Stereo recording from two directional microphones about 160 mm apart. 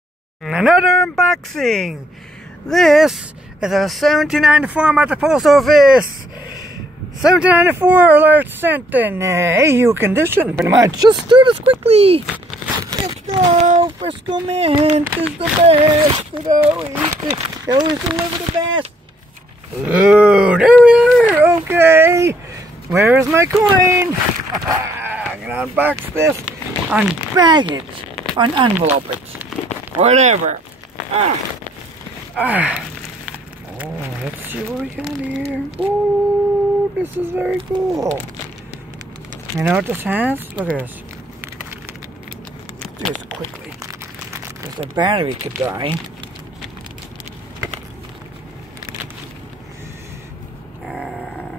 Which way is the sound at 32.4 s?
10° right (ahead or behind).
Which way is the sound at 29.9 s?
40° right (ahead or behind).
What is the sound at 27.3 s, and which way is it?
Speech, 30° right (ahead or behind).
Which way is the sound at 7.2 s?
5° right (ahead or behind).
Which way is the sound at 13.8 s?
30° right (ahead or behind).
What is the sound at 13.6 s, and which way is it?
Speech, 45° right (ahead or behind).